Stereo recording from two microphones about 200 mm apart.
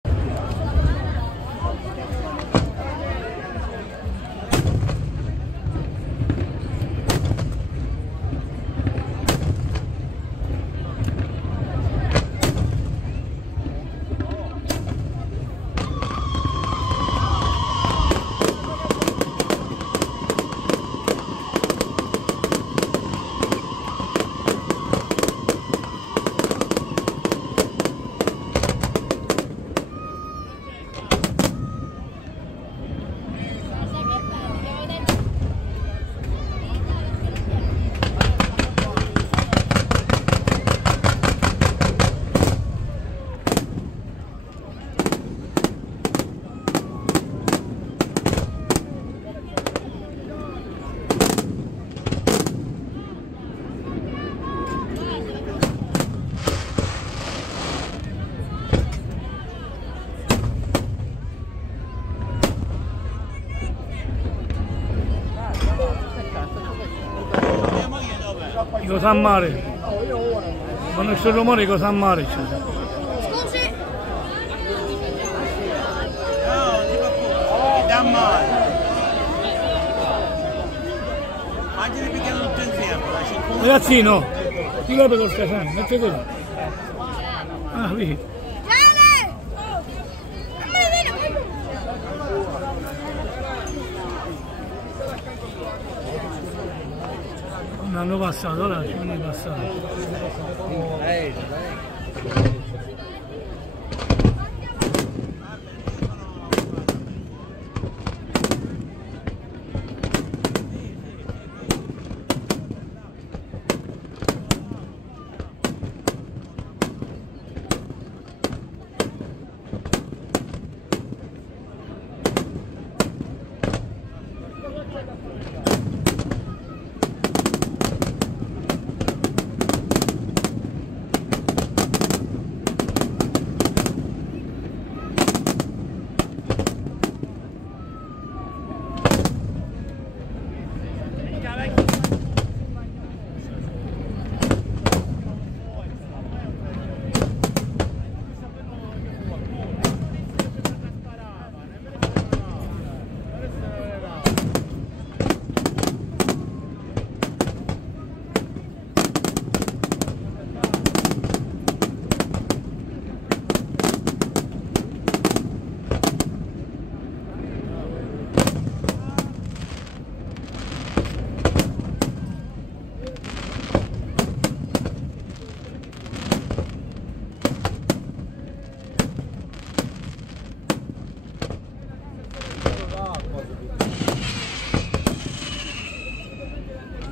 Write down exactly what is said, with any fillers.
Dico San Mare, ma non c'è il rumore, dico San Mare. Scusi? No, dico appunto, San Mare. Mangiate perché non tutto insieme. Ragazzino, ti copri col casano, mettete là. Ah, vedi. Non hanno passato, là, non è passato.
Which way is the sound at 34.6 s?
35° right (ahead or behind).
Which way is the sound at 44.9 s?
15° left (ahead or behind).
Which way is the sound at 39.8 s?
Centre (ahead or behind).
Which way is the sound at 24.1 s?
5° left (ahead or behind).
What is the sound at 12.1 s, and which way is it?
Artillery fire, 10° left (ahead or behind).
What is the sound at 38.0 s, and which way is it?
Vehicle, 5° left (ahead or behind).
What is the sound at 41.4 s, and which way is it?
Vehicle, 5° left (ahead or behind).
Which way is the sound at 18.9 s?
5° left (ahead or behind).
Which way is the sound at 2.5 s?
10° left (ahead or behind).